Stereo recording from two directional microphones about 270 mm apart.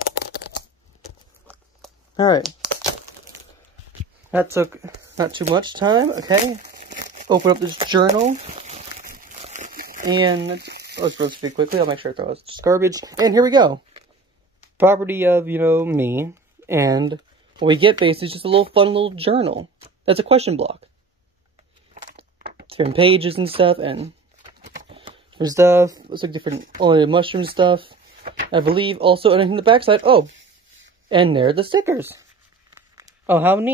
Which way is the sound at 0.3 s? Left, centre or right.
Left.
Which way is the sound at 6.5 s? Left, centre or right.
Right.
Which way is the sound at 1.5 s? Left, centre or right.
Centre.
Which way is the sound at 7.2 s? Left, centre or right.
Centre.